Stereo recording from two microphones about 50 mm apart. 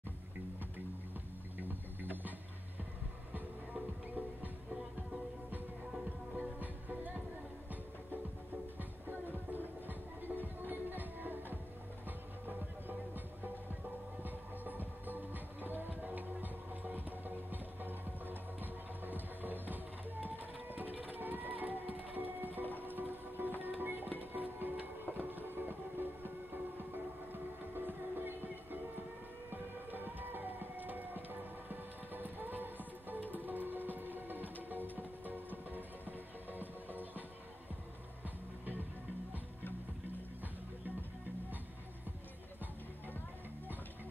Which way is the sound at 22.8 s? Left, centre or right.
Right.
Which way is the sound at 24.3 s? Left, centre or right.
Right.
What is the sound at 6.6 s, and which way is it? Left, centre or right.
Music, right.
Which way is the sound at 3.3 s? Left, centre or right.
Right.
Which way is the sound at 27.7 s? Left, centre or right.
Right.